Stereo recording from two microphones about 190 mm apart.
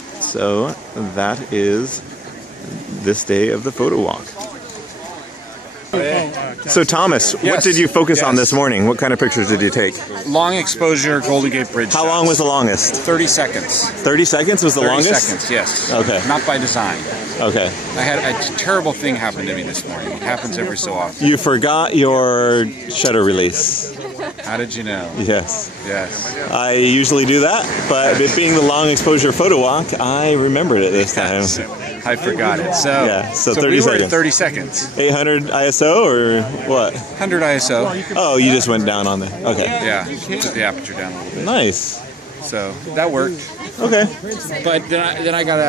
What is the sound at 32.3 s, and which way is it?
Speech, 5° right (ahead or behind).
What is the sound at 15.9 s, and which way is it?
Speech, 30° left (ahead or behind).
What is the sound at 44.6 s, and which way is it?
A man's voice, 35° right (ahead or behind).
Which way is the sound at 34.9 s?
30° left (ahead or behind).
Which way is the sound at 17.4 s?
25° left (ahead or behind).